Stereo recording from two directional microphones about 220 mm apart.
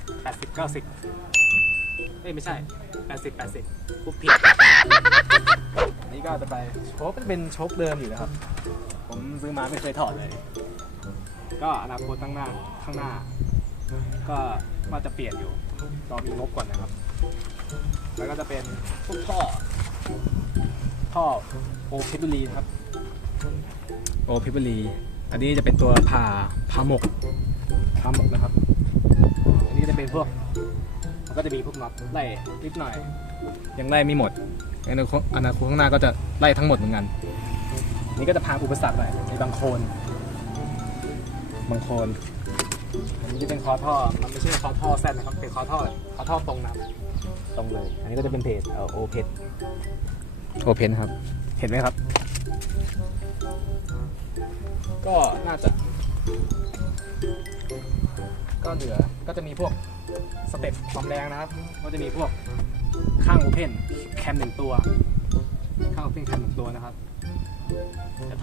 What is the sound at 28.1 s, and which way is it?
Speech, 35° left (ahead or behind).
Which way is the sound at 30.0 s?
Centre (ahead or behind).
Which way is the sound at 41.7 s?
35° left (ahead or behind).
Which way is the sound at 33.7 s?
40° left (ahead or behind).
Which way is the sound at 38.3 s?
30° left (ahead or behind).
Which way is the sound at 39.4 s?
20° left (ahead or behind).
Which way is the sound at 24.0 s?
50° left (ahead or behind).